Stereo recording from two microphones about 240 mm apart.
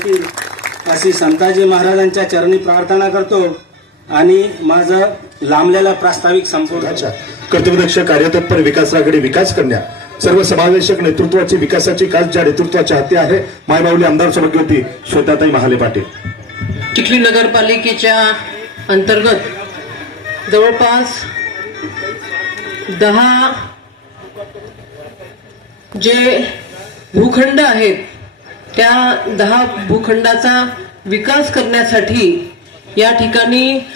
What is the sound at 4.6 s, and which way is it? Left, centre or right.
A man's voice, right.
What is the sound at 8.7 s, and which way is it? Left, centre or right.
Speech, right.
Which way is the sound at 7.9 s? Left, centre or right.
Right.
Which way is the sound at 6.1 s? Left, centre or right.
Right.